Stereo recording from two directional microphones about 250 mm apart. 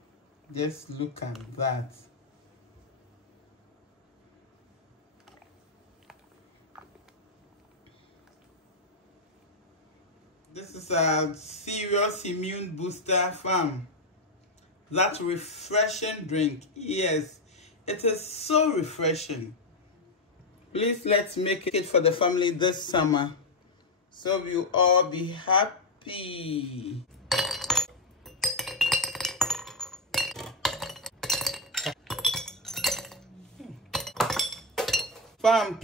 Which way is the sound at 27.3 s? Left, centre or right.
Centre.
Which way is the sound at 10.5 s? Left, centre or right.
Left.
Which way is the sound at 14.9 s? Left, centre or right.
Left.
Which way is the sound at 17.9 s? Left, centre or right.
Left.